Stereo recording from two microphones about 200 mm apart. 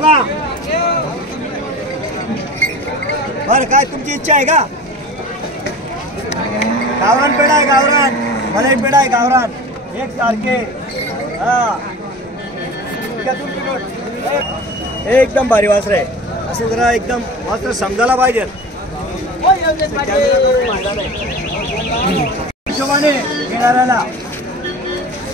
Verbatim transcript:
बरं काय तुमची इच्छा आहे का? गावरान पेढा आहे, गावरान मलाई पेढा आहे, गावरान एक सारखे हा एकदम भारी वासर आहे. असं जरा एकदम वासर समजायला पाहिजे. हिशोबाने घेणाऱ्याला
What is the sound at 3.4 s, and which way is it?
Speech, 40° right (ahead or behind).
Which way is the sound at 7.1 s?
15° right (ahead or behind).